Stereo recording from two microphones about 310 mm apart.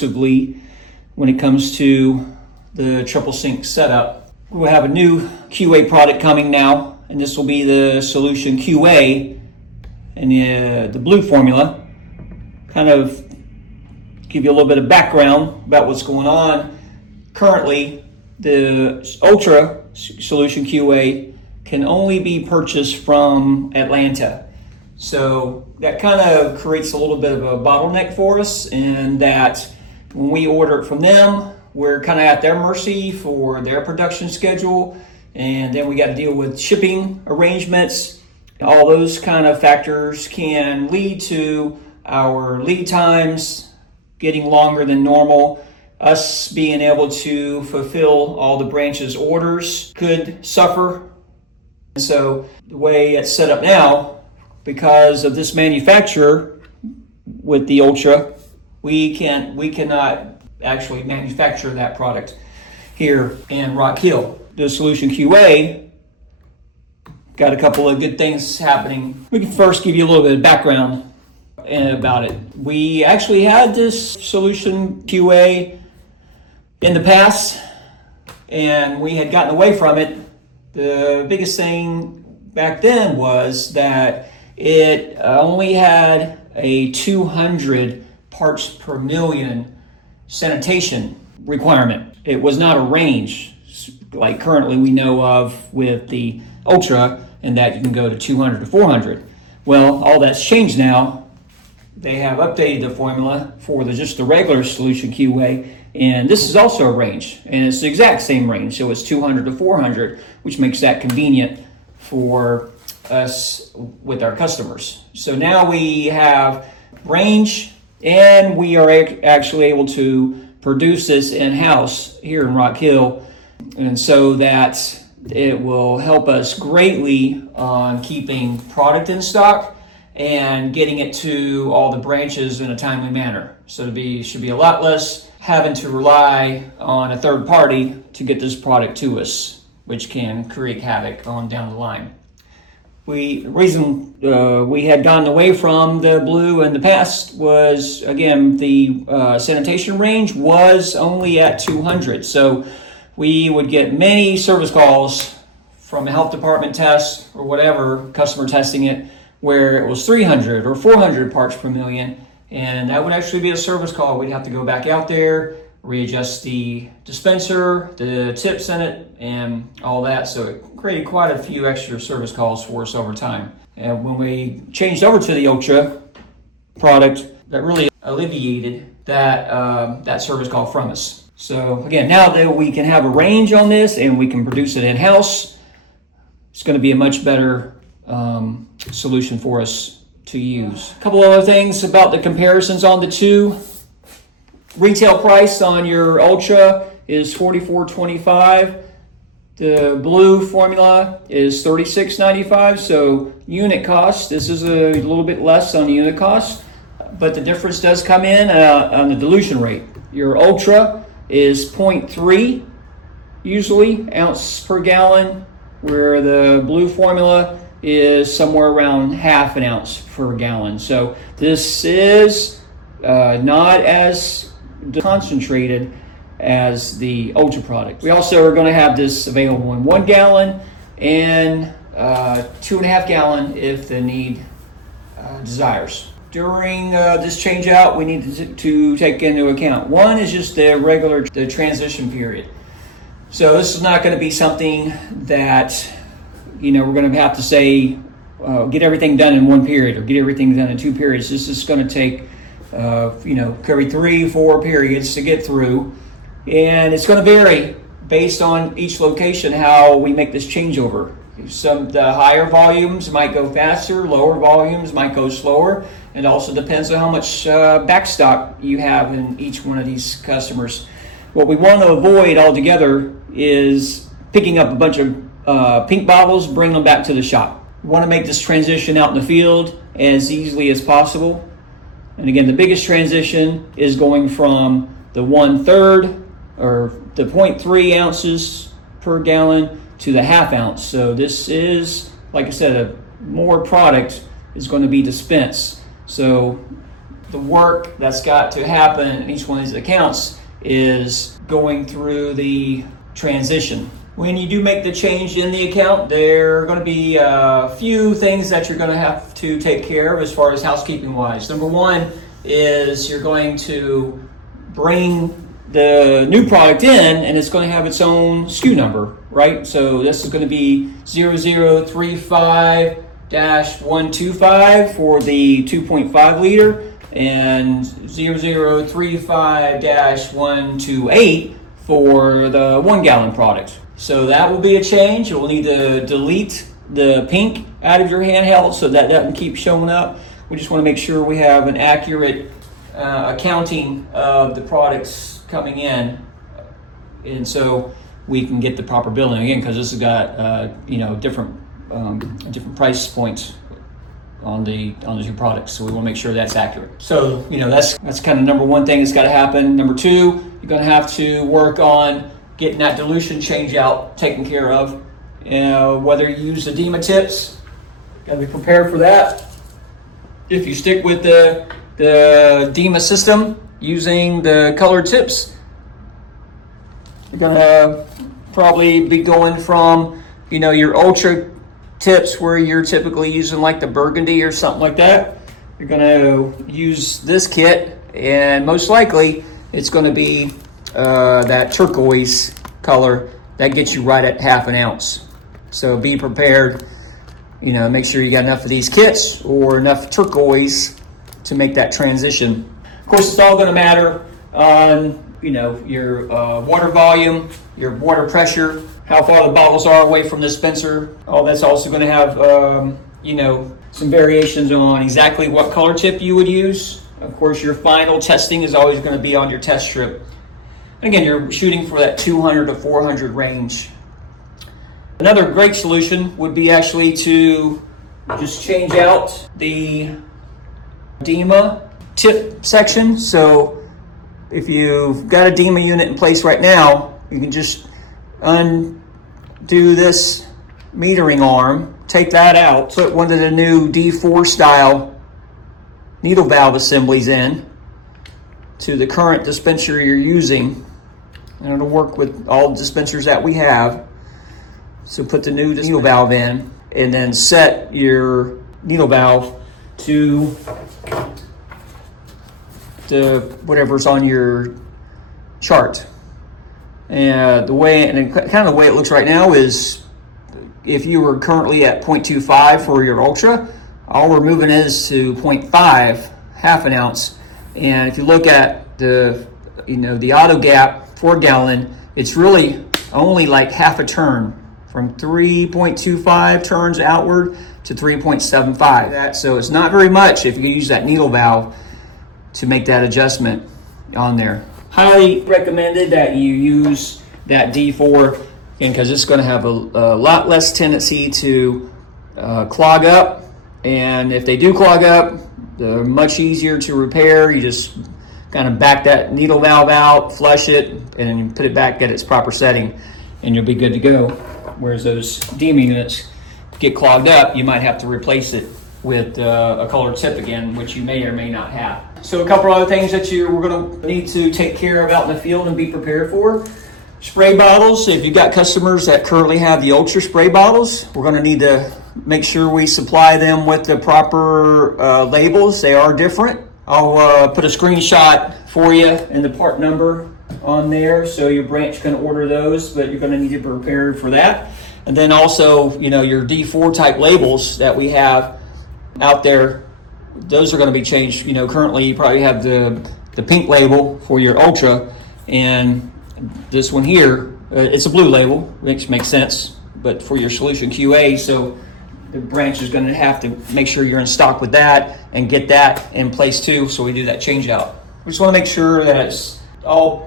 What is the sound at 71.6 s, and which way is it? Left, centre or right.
Speech, centre.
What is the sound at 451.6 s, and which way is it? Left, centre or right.
Speech, centre.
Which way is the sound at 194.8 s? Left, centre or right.
Right.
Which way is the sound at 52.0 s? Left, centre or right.
Right.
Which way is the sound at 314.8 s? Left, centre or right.
Centre.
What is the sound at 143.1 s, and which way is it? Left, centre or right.
A man's voice, right.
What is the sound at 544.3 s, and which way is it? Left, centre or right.
A man's voice, left.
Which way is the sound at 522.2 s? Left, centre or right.
Centre.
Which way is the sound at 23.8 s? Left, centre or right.
Right.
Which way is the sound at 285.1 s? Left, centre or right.
Right.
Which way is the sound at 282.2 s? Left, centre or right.
Right.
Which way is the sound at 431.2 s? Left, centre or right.
Centre.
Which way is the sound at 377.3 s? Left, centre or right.
Centre.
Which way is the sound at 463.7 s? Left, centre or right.
Centre.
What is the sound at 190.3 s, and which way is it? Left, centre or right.
Speech, right.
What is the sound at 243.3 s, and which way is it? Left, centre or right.
Speech, right.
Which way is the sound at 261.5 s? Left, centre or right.
Right.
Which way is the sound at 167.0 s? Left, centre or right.
Centre.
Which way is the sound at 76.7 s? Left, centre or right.
Right.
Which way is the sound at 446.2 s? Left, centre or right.
Centre.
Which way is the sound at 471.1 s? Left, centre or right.
Centre.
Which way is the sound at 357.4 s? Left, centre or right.
Centre.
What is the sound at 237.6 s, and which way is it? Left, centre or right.
Speech, right.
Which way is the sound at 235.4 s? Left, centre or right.
Right.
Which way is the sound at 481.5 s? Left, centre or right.
Centre.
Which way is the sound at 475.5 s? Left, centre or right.
Centre.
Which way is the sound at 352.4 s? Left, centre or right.
Centre.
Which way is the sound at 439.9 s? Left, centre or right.
Centre.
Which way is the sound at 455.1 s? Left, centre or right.
Centre.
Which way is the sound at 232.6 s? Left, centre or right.
Right.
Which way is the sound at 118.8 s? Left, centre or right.
Right.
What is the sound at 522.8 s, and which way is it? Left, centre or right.
A man's voice, centre.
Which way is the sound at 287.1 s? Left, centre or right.
Right.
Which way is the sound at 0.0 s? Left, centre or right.
Right.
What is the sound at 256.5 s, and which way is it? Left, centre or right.
Speech, right.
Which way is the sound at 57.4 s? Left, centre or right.
Right.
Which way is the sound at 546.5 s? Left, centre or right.
Centre.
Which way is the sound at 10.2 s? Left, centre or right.
Right.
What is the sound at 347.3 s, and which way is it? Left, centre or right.
Speech, centre.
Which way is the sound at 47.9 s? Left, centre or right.
Right.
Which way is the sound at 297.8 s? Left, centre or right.
Right.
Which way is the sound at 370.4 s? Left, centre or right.
Left.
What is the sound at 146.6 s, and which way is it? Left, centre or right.
A man's voice, right.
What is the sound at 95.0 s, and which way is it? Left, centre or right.
Speech, right.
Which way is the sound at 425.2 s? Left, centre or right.
Centre.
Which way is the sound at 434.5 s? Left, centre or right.
Centre.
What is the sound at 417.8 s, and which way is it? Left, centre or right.
Speech, left.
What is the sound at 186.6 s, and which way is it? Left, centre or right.
Speech, right.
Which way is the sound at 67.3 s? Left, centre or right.
Right.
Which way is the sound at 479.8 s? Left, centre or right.
Left.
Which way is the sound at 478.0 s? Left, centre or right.
Centre.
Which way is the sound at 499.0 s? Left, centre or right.
Centre.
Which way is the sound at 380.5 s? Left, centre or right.
Centre.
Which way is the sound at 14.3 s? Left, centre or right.
Right.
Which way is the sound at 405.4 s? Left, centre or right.
Left.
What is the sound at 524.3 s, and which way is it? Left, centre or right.
A man's voice, centre.